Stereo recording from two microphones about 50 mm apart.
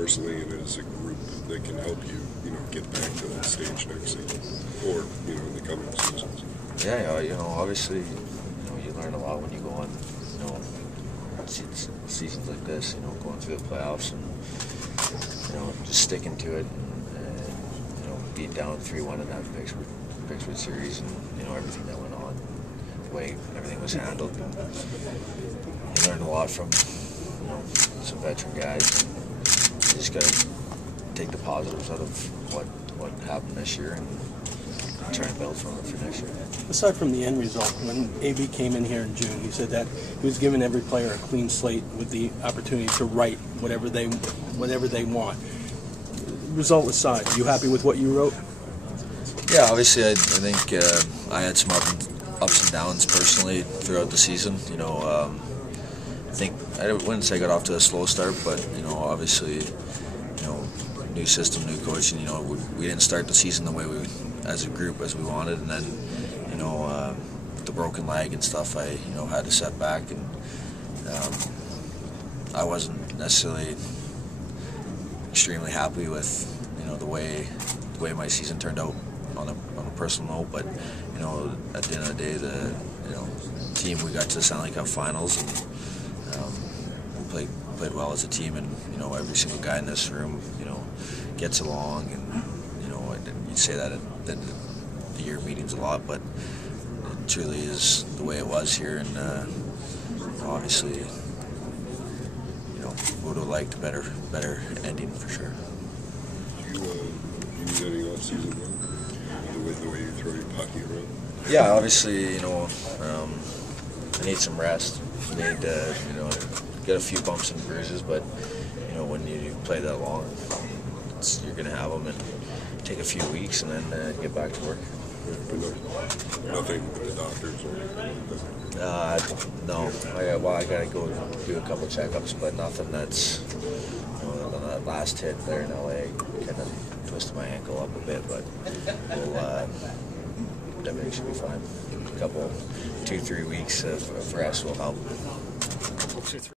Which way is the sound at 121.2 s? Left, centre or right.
Centre.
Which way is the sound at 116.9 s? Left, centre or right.
Centre.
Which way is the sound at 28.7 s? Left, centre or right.
Left.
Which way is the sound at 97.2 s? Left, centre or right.
Centre.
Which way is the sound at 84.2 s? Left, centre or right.
Centre.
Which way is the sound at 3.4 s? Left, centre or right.
Centre.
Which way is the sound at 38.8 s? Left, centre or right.
Centre.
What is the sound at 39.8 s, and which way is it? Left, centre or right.
Speech, left.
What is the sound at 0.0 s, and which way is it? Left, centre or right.
Speech, centre.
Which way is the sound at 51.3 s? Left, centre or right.
Centre.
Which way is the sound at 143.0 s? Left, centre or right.
Centre.